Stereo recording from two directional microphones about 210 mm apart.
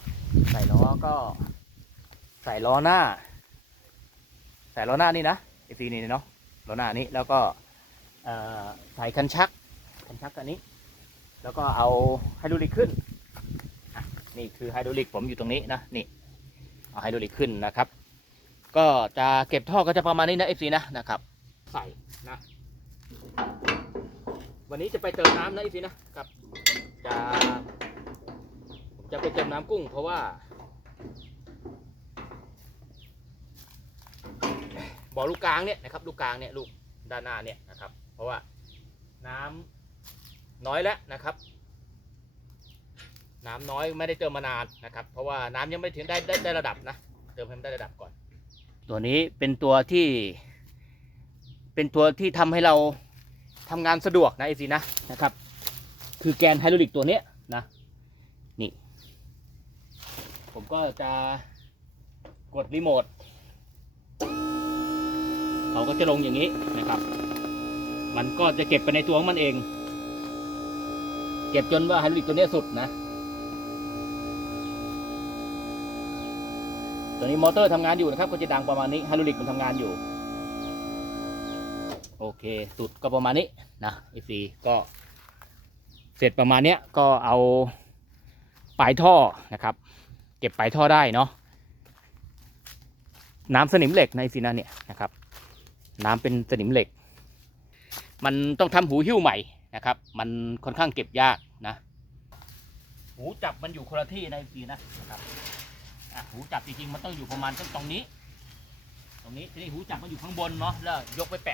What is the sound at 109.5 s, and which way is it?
Speech, centre (ahead or behind).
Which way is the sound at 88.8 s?
5° right (ahead or behind).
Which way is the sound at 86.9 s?
15° right (ahead or behind).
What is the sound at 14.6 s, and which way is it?
Speech, 5° left (ahead or behind).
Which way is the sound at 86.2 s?
45° right (ahead or behind).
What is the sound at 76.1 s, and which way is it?
Speech, 15° right (ahead or behind).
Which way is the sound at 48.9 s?
5° right (ahead or behind).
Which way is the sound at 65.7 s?
30° right (ahead or behind).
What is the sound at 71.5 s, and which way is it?
Speech, 25° right (ahead or behind).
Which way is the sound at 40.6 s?
Centre (ahead or behind).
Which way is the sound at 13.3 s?
10° left (ahead or behind).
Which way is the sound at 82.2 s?
30° right (ahead or behind).